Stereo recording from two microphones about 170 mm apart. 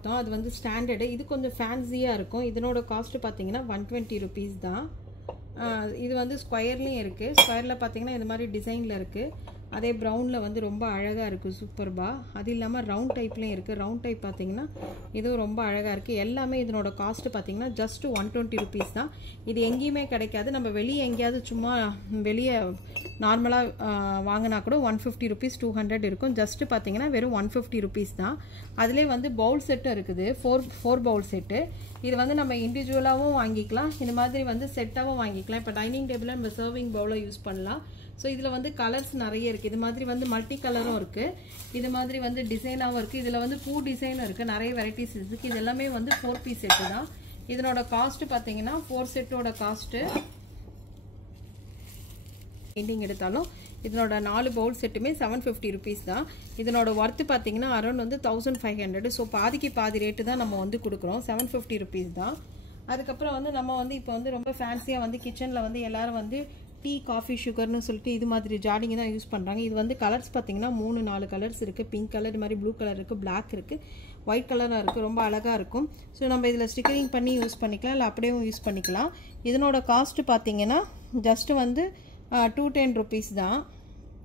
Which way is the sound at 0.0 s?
80° left.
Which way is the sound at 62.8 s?
90° left.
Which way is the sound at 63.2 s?
80° left.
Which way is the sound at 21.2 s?
90° left.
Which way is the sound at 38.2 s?
90° left.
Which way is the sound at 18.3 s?
80° left.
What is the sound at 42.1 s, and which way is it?
A woman's voice, 80° left.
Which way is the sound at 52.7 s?
90° left.